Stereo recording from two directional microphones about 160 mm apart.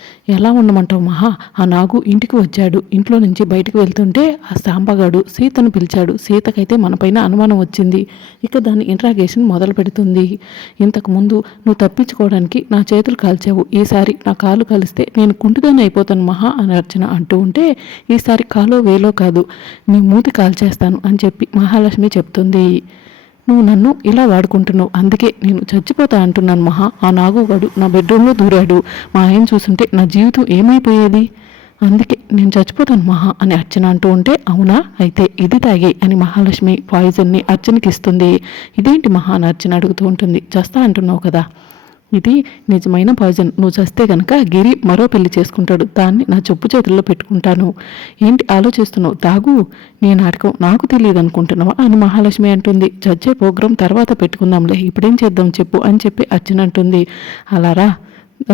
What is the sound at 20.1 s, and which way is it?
Speech, 35° left (ahead or behind).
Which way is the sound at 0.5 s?
20° left (ahead or behind).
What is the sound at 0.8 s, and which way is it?
A woman's voice, 35° left (ahead or behind).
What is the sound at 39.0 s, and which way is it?
Speech, 40° left (ahead or behind).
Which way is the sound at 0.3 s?
35° left (ahead or behind).